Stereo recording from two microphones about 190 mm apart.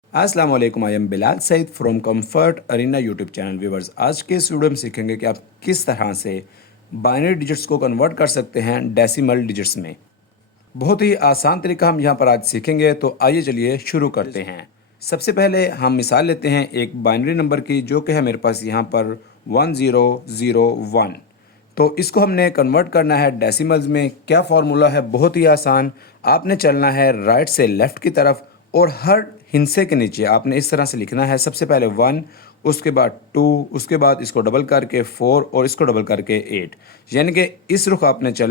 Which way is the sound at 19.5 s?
60° left (ahead or behind).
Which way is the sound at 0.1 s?
60° left (ahead or behind).